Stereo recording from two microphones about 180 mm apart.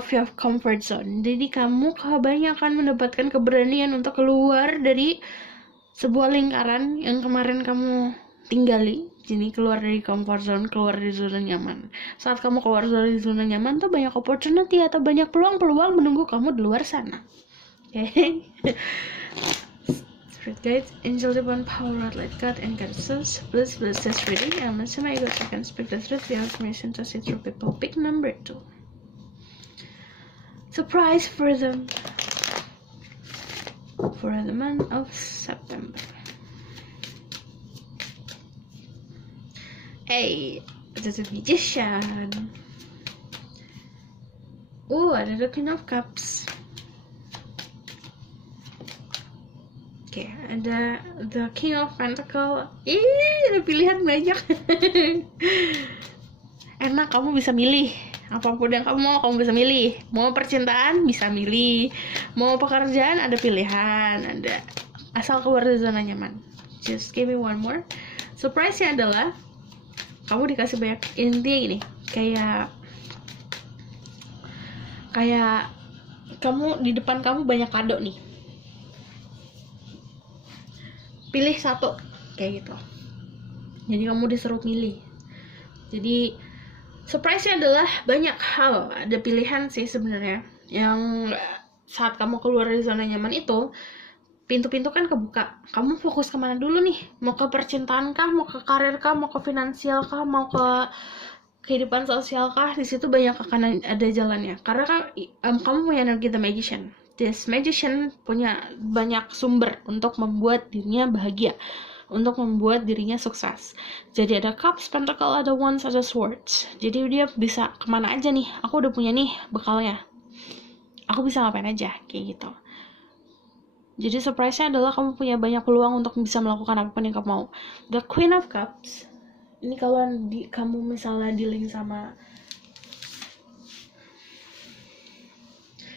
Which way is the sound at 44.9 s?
60° right (ahead or behind).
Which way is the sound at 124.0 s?
35° right (ahead or behind).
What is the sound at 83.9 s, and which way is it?
A woman's voice, 55° right (ahead or behind).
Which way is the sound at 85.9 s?
55° right (ahead or behind).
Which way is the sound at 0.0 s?
50° right (ahead or behind).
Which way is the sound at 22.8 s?
55° right (ahead or behind).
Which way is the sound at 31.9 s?
10° right (ahead or behind).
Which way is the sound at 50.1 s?
55° right (ahead or behind).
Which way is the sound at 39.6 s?
50° right (ahead or behind).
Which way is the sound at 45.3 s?
60° right (ahead or behind).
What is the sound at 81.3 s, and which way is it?
A woman's voice, 50° right (ahead or behind).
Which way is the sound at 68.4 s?
55° right (ahead or behind).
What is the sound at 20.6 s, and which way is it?
Speech, 55° right (ahead or behind).